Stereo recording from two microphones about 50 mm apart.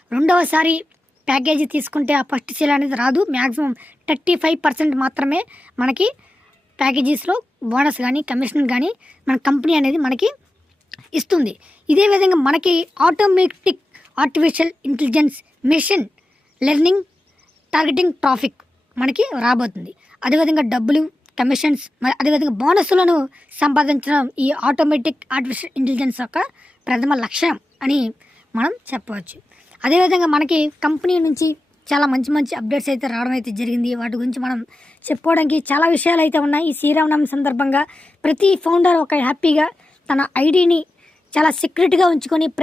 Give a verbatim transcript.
రెండవసారి ప్యాకేజీ తీసుకుంటే ఆ ఫస్ట్ సేల్ అనేది రాదు. మ్యాక్సిమం థర్టీ ఫైవ్ పర్సెంట్ మాత్రమే మనకి ప్యాకేజీస్లో బోనస్ కానీ కమిషన్ కానీ మన కంపెనీ అనేది మనకి ఇస్తుంది. ఇదే విధంగా మనకి automatic artificial intelligence machine learning targeting traffic మనకి రాబోతుంది. అదేవిధంగా డబ్బులు కమిషన్స్ మరి అదేవిధంగా బోనస్లను సంపాదించడం ఈ ఆటోమేటిక్ ఆర్టిఫిషియల్ ఇంటెలిజెన్స్ యొక్క ప్రథమ లక్ష్యం అని మనం చెప్పవచ్చు. అదేవిధంగా మనకి కంపెనీ నుంచి చాలా మంచి మంచి అప్డేట్స్ అయితే రావడం అయితే జరిగింది. వాటి గురించి మనం చెప్పుకోవడానికి చాలా విషయాలు అయితే ఉన్నాయి. ఈ శ్రీరామనవమి సందర్భంగా ప్రతి ఫౌండర్ ఒక హ్యాపీగా తన ఐడిని చాలా సీక్రెట్గా ఉంచుకొని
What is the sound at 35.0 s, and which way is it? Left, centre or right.
A woman's voice, left.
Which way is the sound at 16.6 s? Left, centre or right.
Centre.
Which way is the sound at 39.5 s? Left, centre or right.
Centre.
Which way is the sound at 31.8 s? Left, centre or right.
Centre.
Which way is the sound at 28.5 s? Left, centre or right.
Right.